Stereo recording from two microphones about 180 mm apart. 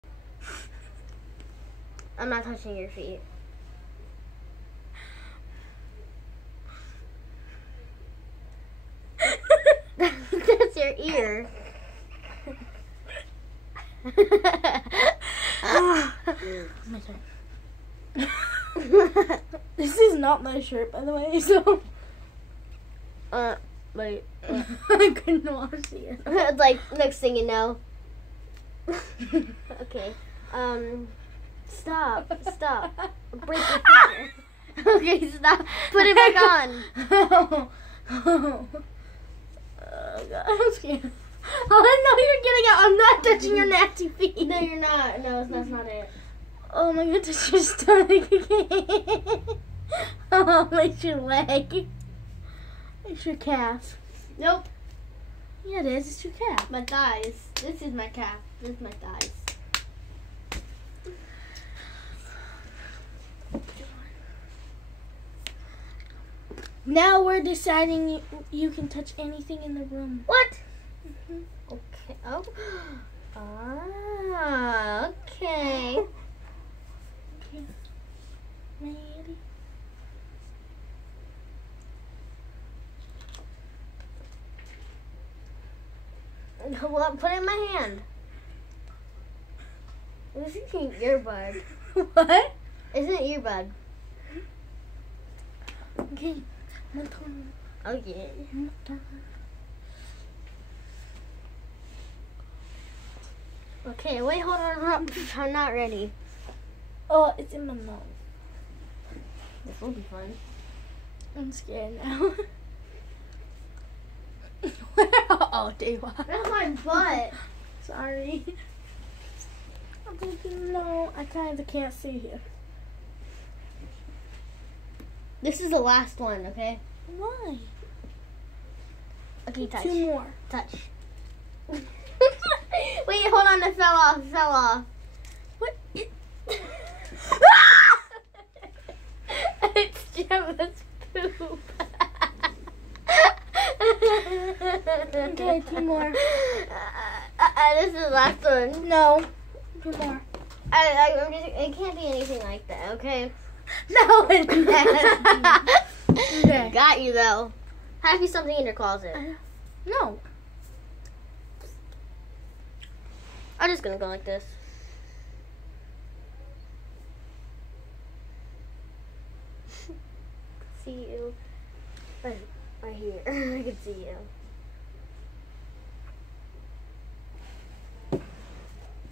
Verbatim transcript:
I'm not touching your feet. That's your ear. My turn. This is not my shirt, by the way, so. Uh, wait. Uh. I couldn't wash it. It's like, next thing you know. Okay. Um, stop. Stop. Break your finger. Okay, stop. Put it back on. Oh. Oh. Oh, God. I'm scared. Oh, no, you're getting out. I'm not touching your nasty feet. No, you're not. No, that's not it. Oh, my God, touch your stomach again. Oh, it's your leg. It's your calf. Nope. Yeah, it is. It's your calf. My thighs. This is my calf. This is my thighs. Now we're deciding you, you can touch anything in the room. What? Mm-hmm. Okay. Oh. Ah, okay. Okay. Ready? Well, put it in my hand. This is an earbud. What? It's an earbud. Okay. My turn. Okay. My turn. Okay, wait, hold on. I'm not ready. Oh, it's in my mouth. This will be fun. I'm scared now. Oh, Deva. That's my butt. Sorry. I'm thinking, no, I kind of can't see you. This is the last one, okay? Why? Okay, touch. Two more. Touch. Wait, hold on, it fell off, it fell off. What? It it's Gemma's poop. Okay, two more. Uh, uh, this is the last one. No, two more. I, I, I'm just, it can't be anything like that, okay? No, it can't. Okay. Got you, though. Has to be something in your closet. Uh, no. I'm just gonna go like this. See you. Right, right here. I can see you.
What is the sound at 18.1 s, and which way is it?
Speech, 25° left (ahead or behind).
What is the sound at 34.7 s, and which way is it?
A woman's voice, 10° left (ahead or behind).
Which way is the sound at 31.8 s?
15° left (ahead or behind).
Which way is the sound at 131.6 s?
20° left (ahead or behind).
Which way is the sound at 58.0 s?
30° left (ahead or behind).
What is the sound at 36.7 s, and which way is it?
A woman's voice, 20° left (ahead or behind).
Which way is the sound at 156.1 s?
25° right (ahead or behind).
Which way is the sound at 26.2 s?
10° left (ahead or behind).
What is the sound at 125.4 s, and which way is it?
A woman's voice, 45° left (ahead or behind).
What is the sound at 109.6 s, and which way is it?
A woman's voice, 20° left (ahead or behind).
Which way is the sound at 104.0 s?
10° left (ahead or behind).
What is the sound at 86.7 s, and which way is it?
A child's voice, 15° left (ahead or behind).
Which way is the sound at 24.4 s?
25° left (ahead or behind).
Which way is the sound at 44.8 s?
40° left (ahead or behind).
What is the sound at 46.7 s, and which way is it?
Speech, 25° left (ahead or behind).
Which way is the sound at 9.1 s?
15° left (ahead or behind).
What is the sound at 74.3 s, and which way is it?
A child's voice, 15° left (ahead or behind).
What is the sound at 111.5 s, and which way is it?
A woman's voice, 20° left (ahead or behind).